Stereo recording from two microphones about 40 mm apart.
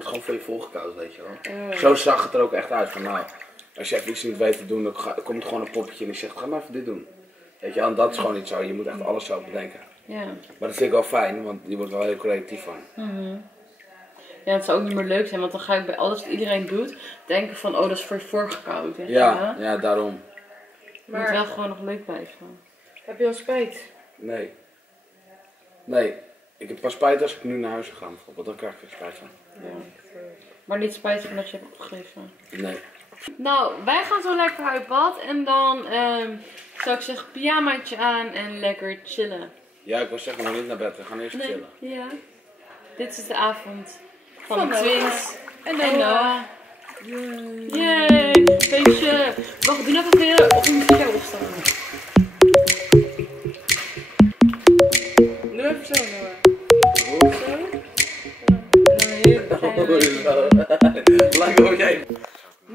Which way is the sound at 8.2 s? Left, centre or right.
Centre.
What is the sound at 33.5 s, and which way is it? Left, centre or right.
Speech, right.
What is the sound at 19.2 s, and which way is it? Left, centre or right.
Speech, centre.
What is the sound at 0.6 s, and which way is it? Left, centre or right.
Speech, right.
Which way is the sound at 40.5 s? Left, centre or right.
Centre.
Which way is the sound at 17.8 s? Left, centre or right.
Right.